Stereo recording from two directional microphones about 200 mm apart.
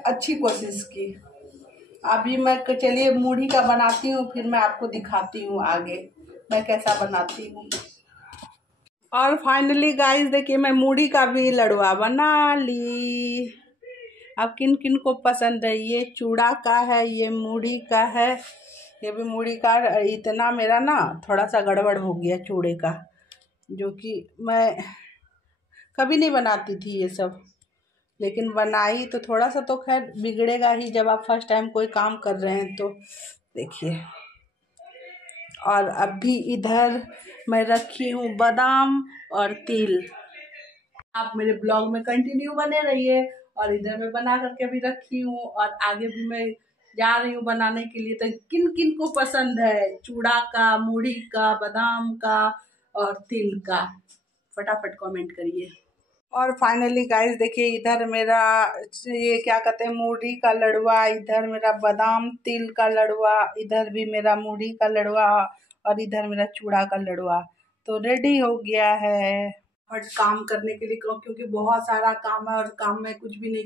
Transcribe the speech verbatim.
अच्छी कोशिश की। अभी मैं चलिए मूढ़ी का बनाती हूँ, फिर मैं आपको दिखाती हूँ आगे मैं कैसा बनाती हूँ। और फाइनली गाइस देखिए मैं मूढ़ी का भी लड़वा बना ली। अब किन किन को पसंद है, ये चूड़ा का है, ये मूढ़ी का है, ये भी मूढ़ी का। इतना मेरा ना थोड़ा सा गड़बड़ हो गया चूड़े का, जो कि मैं कभी नहीं बनाती थी ये सब, लेकिन बनाई तो थोड़ा सा तो खैर बिगड़ेगा ही जब आप फर्स्ट टाइम कोई काम कर रहे हैं तो। देखिए और अभी इधर मैं रखी हूँ बादाम और तिल। आप मेरे ब्लॉग में कंटिन्यू बने रहिए। और इधर मैं बना करके भी रखी हूँ और आगे भी मैं जा रही हूँ बनाने के लिए। तो किन किन को पसंद है चूड़ा का, मूढ़ी का, बादाम का और तिल का, फटाफट कमेंट करिए। और फाइनली गाइस देखिए इधर मेरा ये क्या कहते हैं मूढ़ी का लड़वा, इधर मेरा बादाम तिल का लड़वा, इधर भी मेरा मूढ़ी का लड़वा और इधर मेरा चूड़ा का लड़वा तो रेडी हो गया है। और काम करने के लिए क्योंकि बहुत सारा काम है और काम में कुछ भी नहीं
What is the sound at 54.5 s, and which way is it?
Speech, 5° right (ahead or behind).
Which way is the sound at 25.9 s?
15° left (ahead or behind).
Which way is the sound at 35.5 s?
10° left (ahead or behind).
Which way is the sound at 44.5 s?
5° right (ahead or behind).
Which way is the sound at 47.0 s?
5° right (ahead or behind).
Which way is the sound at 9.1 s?
10° left (ahead or behind).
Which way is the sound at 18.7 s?
10° left (ahead or behind).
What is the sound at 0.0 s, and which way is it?
Speech, 15° right (ahead or behind).